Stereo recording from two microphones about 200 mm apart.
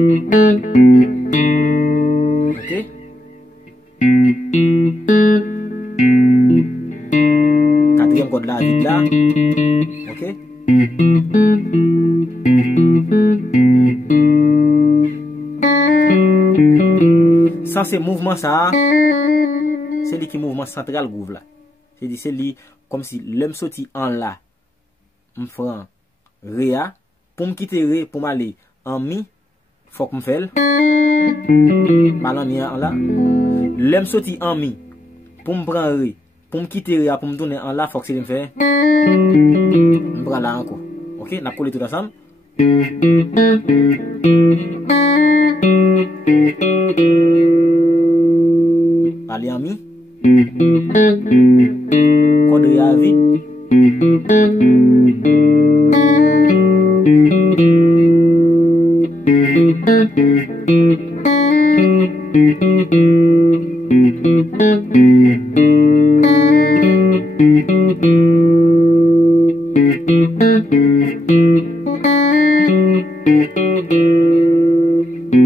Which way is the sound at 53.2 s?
40° left (ahead or behind).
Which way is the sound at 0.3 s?
40° left (ahead or behind).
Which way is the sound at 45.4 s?
40° left (ahead or behind).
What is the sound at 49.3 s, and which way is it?
Speech, 15° left (ahead or behind).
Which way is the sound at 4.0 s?
40° left (ahead or behind).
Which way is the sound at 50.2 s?
35° left (ahead or behind).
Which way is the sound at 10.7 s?
40° left (ahead or behind).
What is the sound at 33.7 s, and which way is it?
Speech, 10° left (ahead or behind).